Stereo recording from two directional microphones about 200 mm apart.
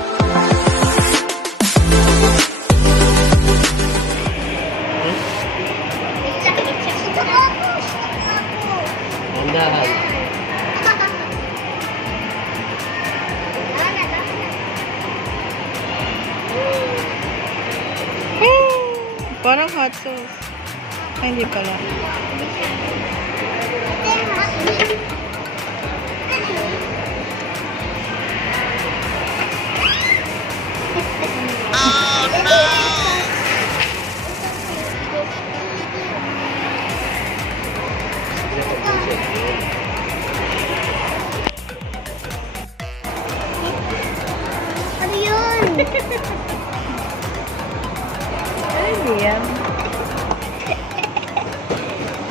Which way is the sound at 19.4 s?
45° right (ahead or behind).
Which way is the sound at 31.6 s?
Centre (ahead or behind).